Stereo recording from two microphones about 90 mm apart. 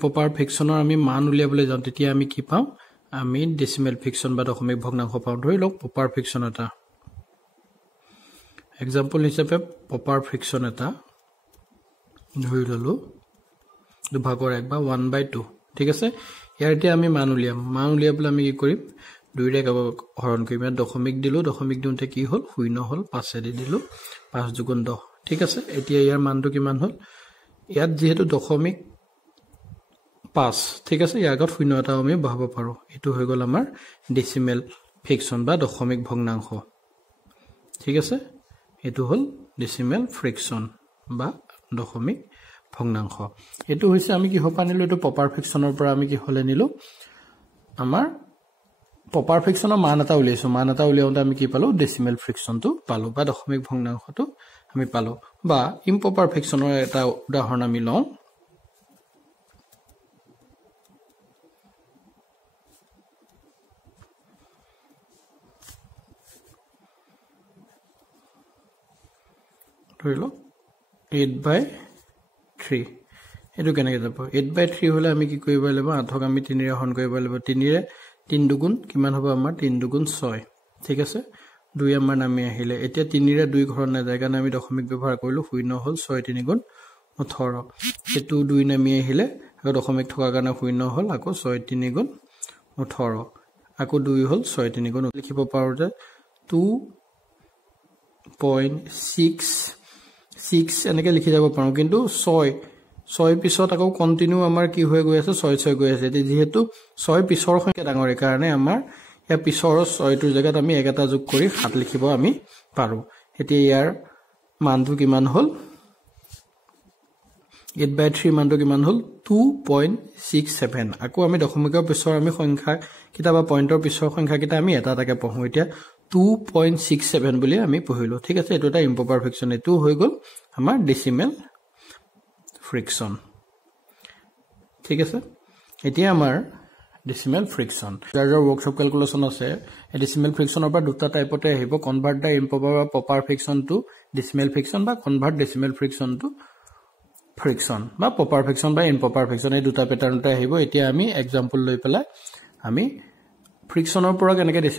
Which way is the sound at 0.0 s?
10° right (ahead or behind).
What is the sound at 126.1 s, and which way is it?
Speech, 10° right (ahead or behind).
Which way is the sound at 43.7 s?
30° right (ahead or behind).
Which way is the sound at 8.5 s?
10° right (ahead or behind).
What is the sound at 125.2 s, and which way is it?
Speech, 10° right (ahead or behind).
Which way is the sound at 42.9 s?
5° right (ahead or behind).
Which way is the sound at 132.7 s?
15° right (ahead or behind).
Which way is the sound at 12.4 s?
Centre (ahead or behind).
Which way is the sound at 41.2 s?
10° right (ahead or behind).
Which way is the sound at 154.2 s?
25° right (ahead or behind).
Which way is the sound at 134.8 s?
20° right (ahead or behind).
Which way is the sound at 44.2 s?
35° right (ahead or behind).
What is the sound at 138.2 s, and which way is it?
Speech, 40° right (ahead or behind).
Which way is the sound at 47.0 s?
35° right (ahead or behind).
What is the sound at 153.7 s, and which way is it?
Speech, 10° right (ahead or behind).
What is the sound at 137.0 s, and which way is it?
Speech, 40° right (ahead or behind).